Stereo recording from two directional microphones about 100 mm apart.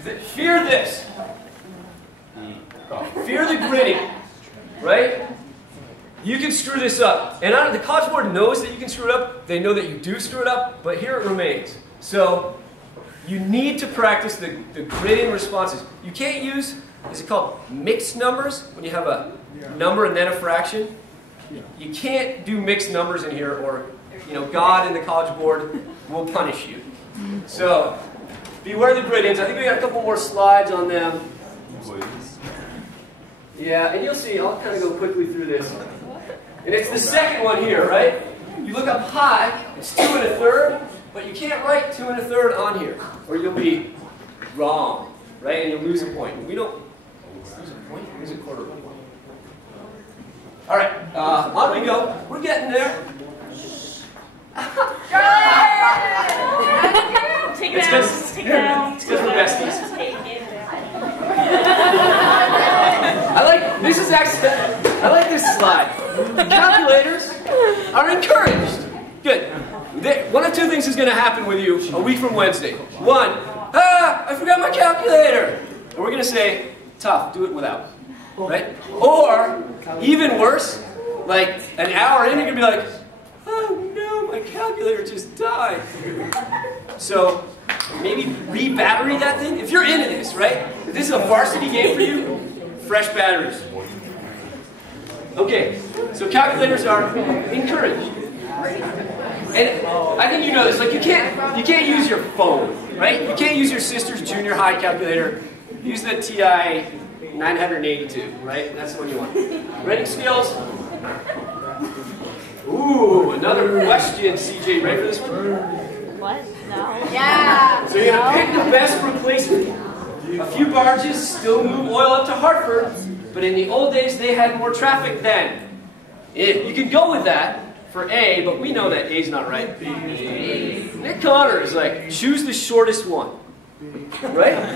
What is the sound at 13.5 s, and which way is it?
Speech, 5° right (ahead or behind).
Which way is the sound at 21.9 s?
5° right (ahead or behind).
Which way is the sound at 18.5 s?
5° right (ahead or behind).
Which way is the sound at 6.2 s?
10° right (ahead or behind).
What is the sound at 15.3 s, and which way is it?
Speech, 5° right (ahead or behind).